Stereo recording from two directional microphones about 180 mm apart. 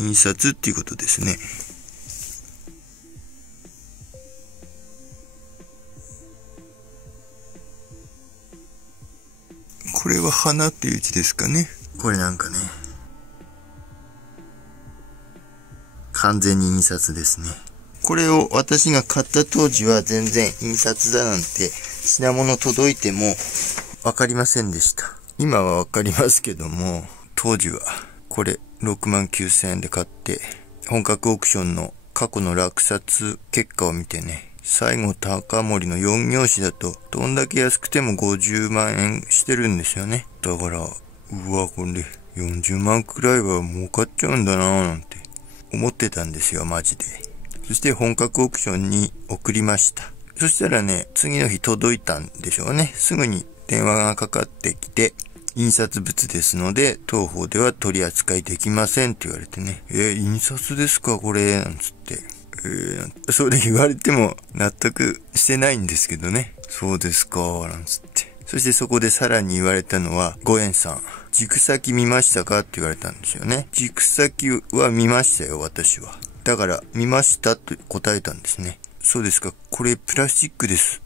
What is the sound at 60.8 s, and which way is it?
Speech, 15° left (ahead or behind).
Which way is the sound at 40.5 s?
15° left (ahead or behind).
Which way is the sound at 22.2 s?
5° right (ahead or behind).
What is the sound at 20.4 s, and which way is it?
Speech, 15° right (ahead or behind).